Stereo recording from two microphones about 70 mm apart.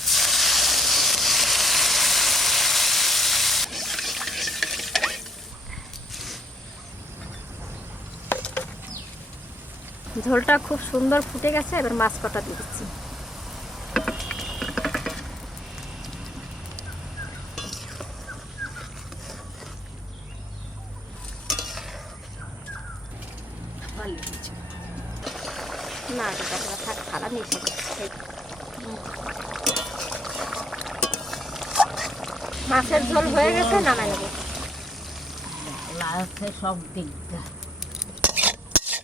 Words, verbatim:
ঝোলটা খুব সুন্দর ফুটে গেছে, এবার মাছ কটা দিয়ে দিচ্ছি। না থাক, খালা নিয়ে মাছের ঝোল হয়ে গেছে, নামাই নেব। সব দিক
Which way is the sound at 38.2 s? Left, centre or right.
Right.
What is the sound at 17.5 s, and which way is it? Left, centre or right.
Stir, centre.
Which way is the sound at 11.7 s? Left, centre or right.
Left.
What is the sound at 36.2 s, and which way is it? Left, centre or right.
Speech, centre.